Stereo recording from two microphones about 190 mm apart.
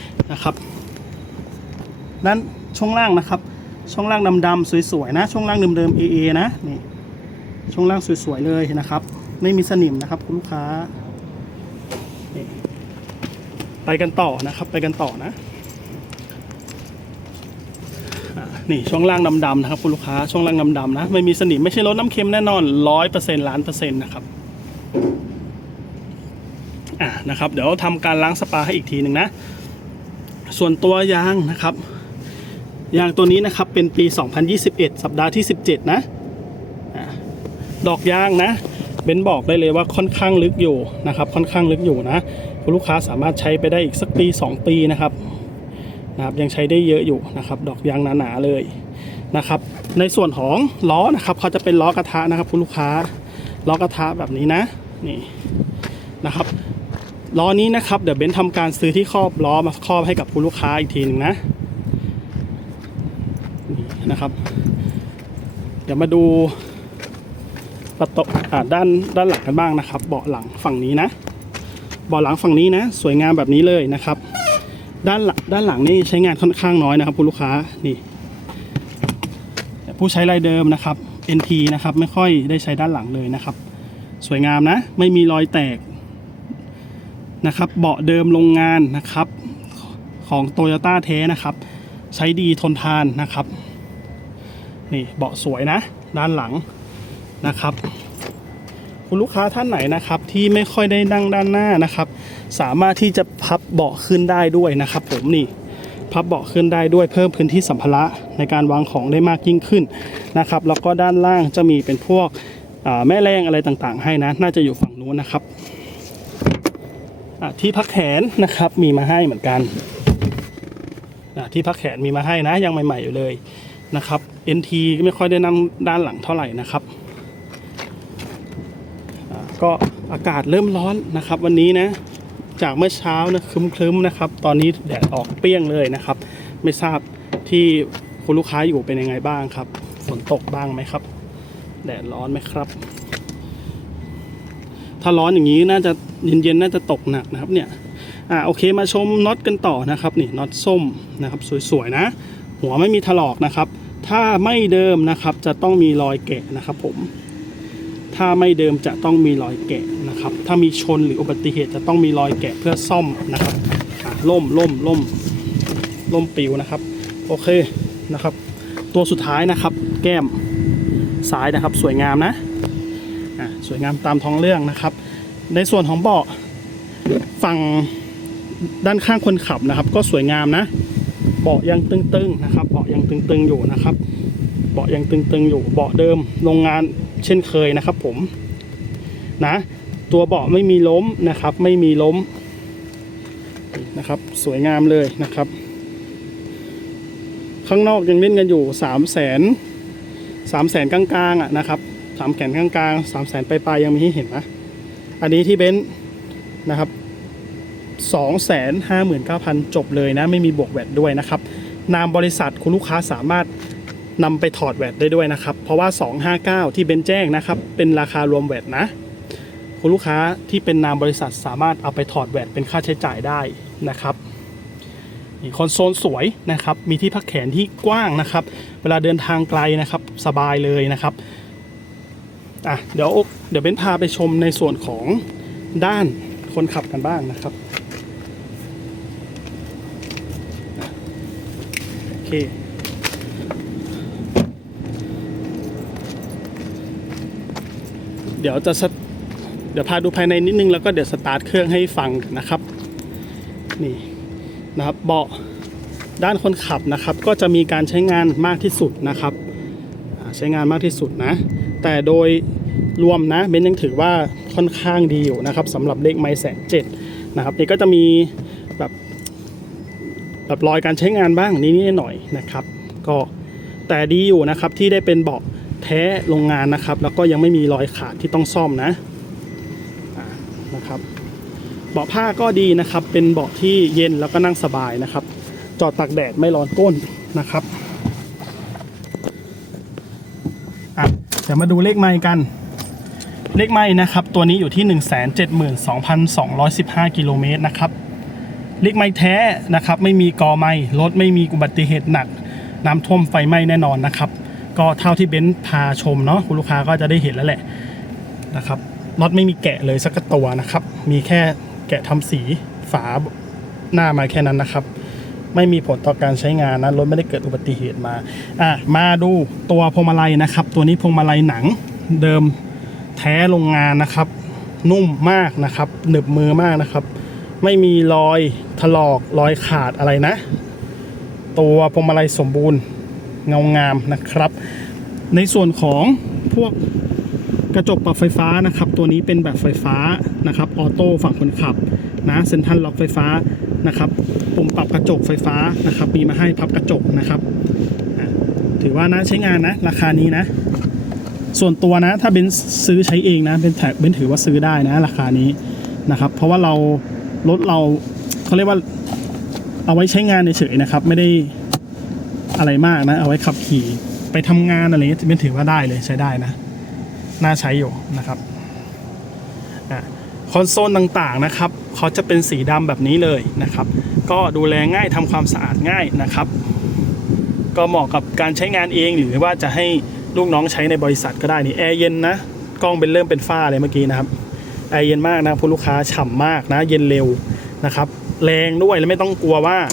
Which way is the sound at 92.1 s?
5° left (ahead or behind).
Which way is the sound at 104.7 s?
5° left (ahead or behind).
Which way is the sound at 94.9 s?
5° left (ahead or behind).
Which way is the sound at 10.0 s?
10° left (ahead or behind).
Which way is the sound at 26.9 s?
5° left (ahead or behind).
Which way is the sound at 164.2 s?
Centre (ahead or behind).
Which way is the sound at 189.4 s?
5° left (ahead or behind).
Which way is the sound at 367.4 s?
Centre (ahead or behind).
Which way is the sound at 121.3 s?
5° left (ahead or behind).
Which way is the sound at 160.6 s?
Centre (ahead or behind).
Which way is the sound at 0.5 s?
Centre (ahead or behind).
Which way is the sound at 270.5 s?
5° left (ahead or behind).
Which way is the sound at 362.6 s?
15° left (ahead or behind).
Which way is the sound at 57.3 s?
Centre (ahead or behind).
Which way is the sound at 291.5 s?
15° left (ahead or behind).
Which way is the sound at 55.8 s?
Centre (ahead or behind).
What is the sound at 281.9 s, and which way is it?
Speech, 5° left (ahead or behind).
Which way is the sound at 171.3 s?
5° left (ahead or behind).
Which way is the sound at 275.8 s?
5° left (ahead or behind).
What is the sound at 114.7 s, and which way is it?
Speech, 5° left (ahead or behind).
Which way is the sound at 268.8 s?
5° left (ahead or behind).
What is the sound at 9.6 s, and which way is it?
Speech, 10° right (ahead or behind).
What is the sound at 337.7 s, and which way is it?
Speech, 15° left (ahead or behind).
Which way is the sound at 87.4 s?
Centre (ahead or behind).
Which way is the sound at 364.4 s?
5° left (ahead or behind).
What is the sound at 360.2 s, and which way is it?
Speech, 10° left (ahead or behind).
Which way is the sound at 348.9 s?
10° left (ahead or behind).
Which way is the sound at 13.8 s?
5° right (ahead or behind).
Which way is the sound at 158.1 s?
5° left (ahead or behind).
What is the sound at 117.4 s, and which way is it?
Speech, 5° left (ahead or behind).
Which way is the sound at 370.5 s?
Centre (ahead or behind).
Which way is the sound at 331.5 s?
5° left (ahead or behind).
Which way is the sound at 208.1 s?
5° left (ahead or behind).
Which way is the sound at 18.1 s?
Centre (ahead or behind).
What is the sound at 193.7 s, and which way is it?
Speech, centre (ahead or behind).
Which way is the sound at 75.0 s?
10° left (ahead or behind).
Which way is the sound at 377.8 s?
5° left (ahead or behind).